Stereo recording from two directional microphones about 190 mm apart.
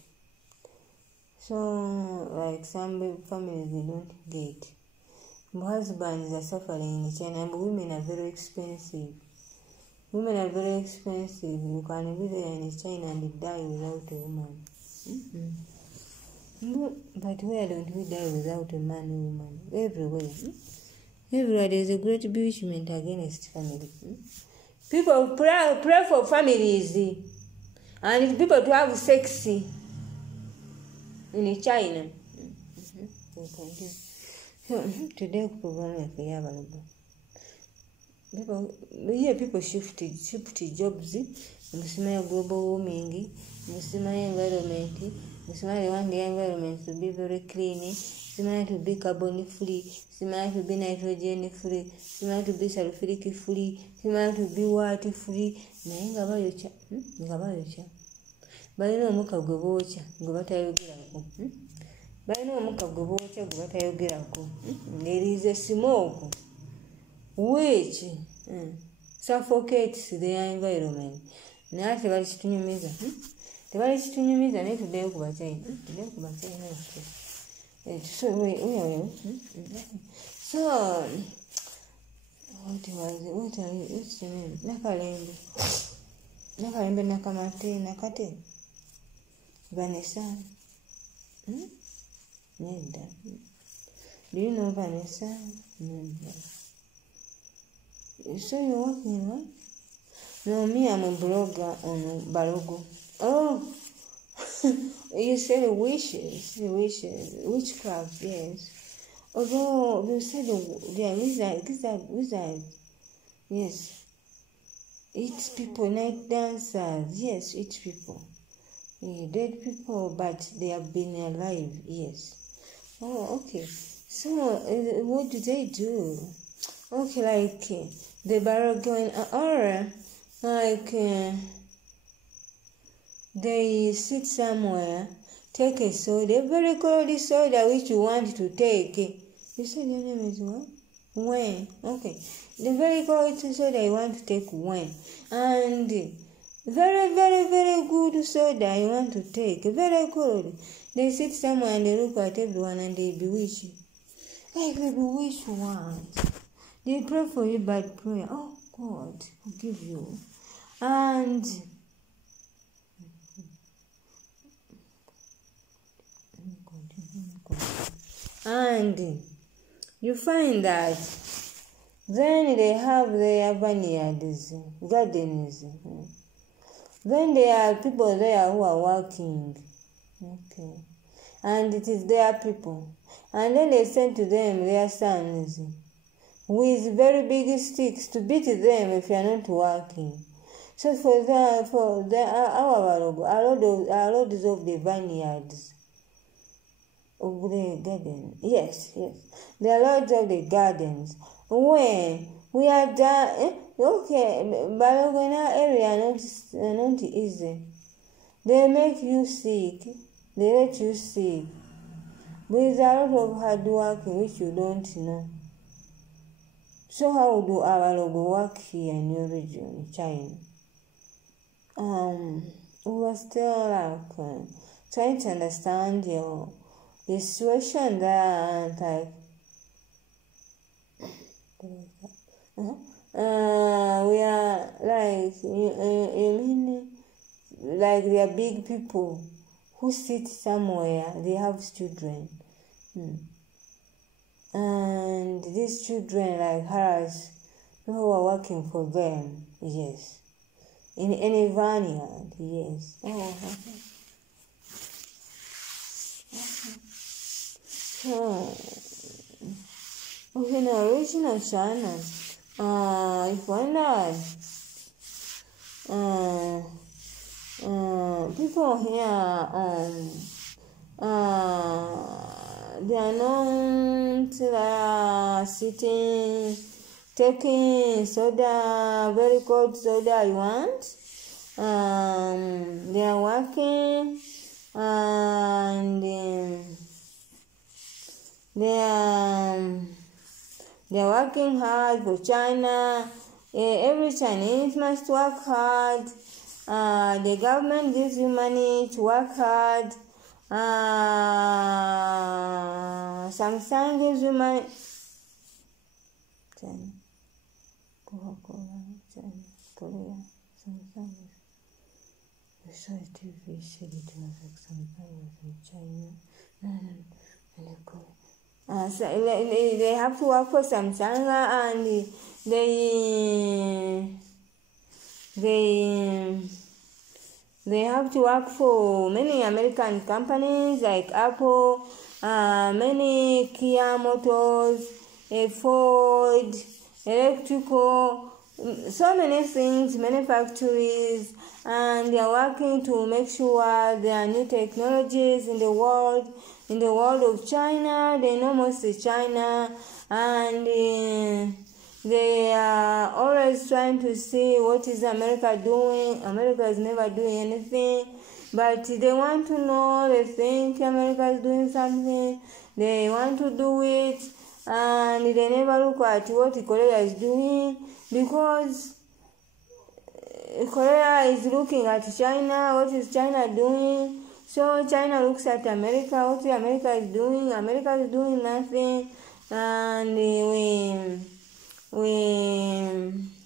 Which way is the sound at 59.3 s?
10° right (ahead or behind).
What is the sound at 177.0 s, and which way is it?
Speech, 20° right (ahead or behind).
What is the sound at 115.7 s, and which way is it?
Speech, 20° right (ahead or behind).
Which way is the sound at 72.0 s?
10° right (ahead or behind).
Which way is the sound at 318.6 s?
15° right (ahead or behind).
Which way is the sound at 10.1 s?
20° left (ahead or behind).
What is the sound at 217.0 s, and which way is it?
Speech, 35° right (ahead or behind).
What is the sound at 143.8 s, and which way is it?
Speech, 15° right (ahead or behind).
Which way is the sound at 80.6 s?
20° right (ahead or behind).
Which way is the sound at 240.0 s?
25° right (ahead or behind).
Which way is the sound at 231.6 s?
25° right (ahead or behind).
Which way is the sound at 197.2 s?
25° right (ahead or behind).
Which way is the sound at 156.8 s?
10° right (ahead or behind).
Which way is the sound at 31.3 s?
Centre (ahead or behind).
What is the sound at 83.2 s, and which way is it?
A woman's voice, 25° right (ahead or behind).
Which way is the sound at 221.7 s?
25° right (ahead or behind).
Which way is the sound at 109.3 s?
25° right (ahead or behind).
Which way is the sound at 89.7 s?
25° right (ahead or behind).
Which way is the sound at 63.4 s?
5° right (ahead or behind).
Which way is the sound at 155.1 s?
30° right (ahead or behind).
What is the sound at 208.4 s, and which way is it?
A woman's voice, 20° right (ahead or behind).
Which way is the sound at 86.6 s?
20° right (ahead or behind).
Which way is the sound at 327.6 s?
5° right (ahead or behind).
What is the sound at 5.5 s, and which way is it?
Speech, 15° left (ahead or behind).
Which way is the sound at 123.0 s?
5° right (ahead or behind).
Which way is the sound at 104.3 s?
15° right (ahead or behind).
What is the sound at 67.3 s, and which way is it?
Speech, 10° right (ahead or behind).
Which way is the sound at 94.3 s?
20° right (ahead or behind).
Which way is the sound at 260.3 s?
15° right (ahead or behind).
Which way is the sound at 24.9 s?
5° left (ahead or behind).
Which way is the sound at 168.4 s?
5° right (ahead or behind).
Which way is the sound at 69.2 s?
5° right (ahead or behind).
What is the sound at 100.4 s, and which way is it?
Speech, 15° right (ahead or behind).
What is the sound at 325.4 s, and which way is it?
Speech, 10° right (ahead or behind).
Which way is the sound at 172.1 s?
20° right (ahead or behind).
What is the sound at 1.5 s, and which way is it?
Speech, 10° left (ahead or behind).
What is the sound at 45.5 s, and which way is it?
A woman's voice, centre (ahead or behind).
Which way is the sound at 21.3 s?
35° left (ahead or behind).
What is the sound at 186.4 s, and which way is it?
Speech, 20° right (ahead or behind).